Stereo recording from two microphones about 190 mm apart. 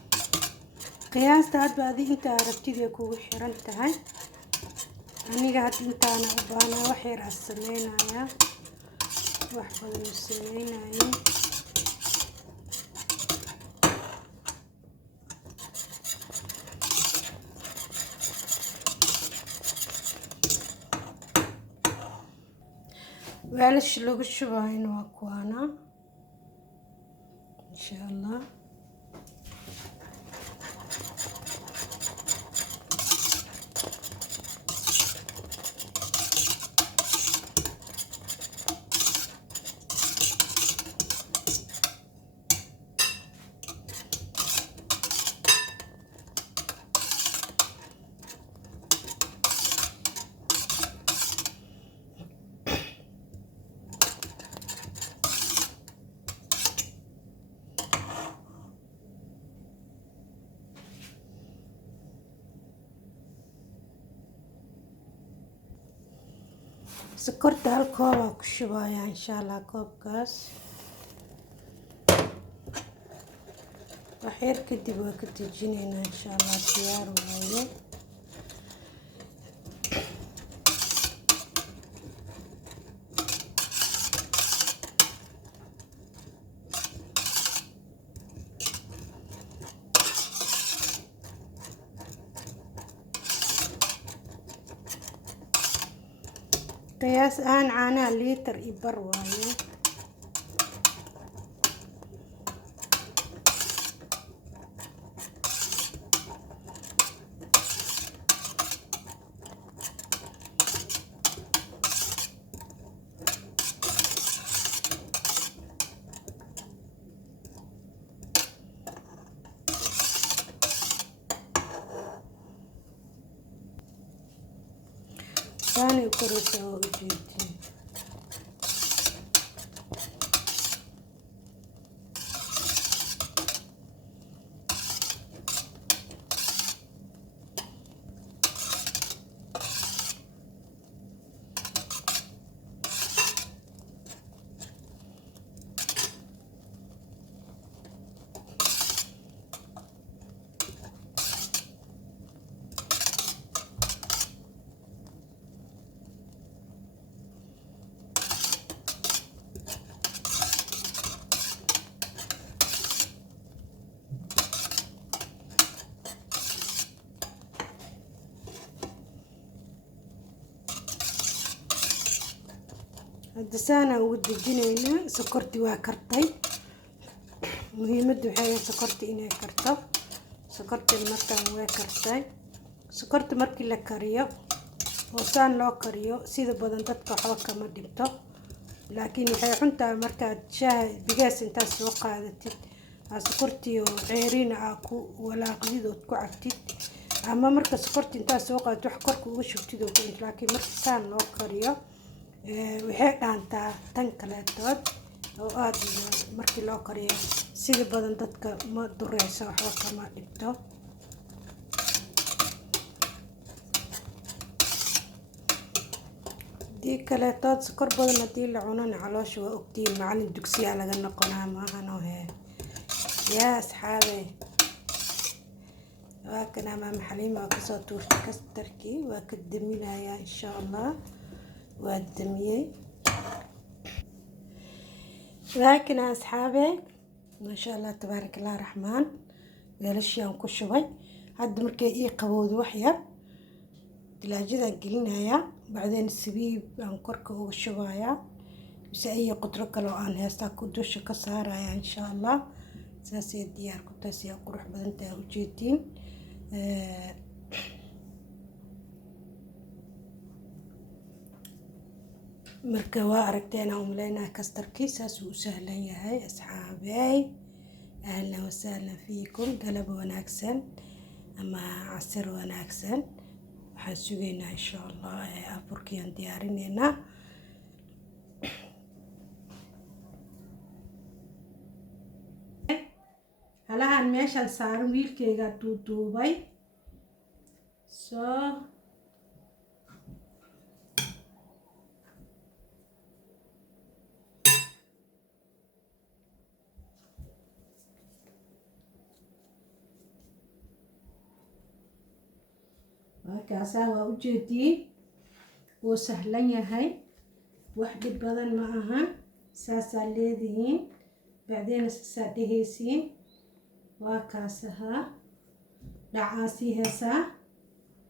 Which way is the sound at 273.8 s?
10° left (ahead or behind).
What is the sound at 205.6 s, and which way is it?
Speech, 15° left (ahead or behind).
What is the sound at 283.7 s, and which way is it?
A woman's voice, 25° right (ahead or behind).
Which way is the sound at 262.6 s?
10° left (ahead or behind).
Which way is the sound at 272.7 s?
15° left (ahead or behind).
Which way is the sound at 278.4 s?
10° left (ahead or behind).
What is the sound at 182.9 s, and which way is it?
Speech, 15° left (ahead or behind).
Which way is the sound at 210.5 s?
20° left (ahead or behind).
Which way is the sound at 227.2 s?
20° left (ahead or behind).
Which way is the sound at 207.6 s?
15° left (ahead or behind).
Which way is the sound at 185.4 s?
15° left (ahead or behind).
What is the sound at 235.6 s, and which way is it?
A woman's voice, 10° left (ahead or behind).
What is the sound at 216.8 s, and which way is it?
Speech, 15° left (ahead or behind).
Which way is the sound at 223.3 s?
20° left (ahead or behind).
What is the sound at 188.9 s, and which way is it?
Speech, 15° left (ahead or behind).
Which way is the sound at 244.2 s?
10° left (ahead or behind).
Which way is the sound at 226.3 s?
20° left (ahead or behind).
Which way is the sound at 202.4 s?
20° left (ahead or behind).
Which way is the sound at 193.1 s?
15° left (ahead or behind).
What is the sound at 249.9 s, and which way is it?
A woman's voice, 10° left (ahead or behind).